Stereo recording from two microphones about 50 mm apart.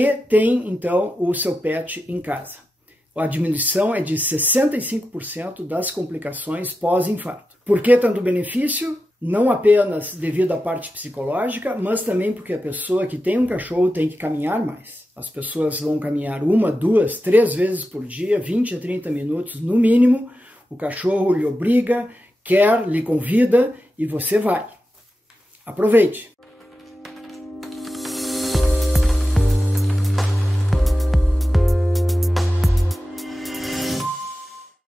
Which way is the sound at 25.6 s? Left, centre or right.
Right.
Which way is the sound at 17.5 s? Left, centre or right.
Right.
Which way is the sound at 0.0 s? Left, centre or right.
Right.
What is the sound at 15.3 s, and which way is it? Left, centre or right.
Speech, right.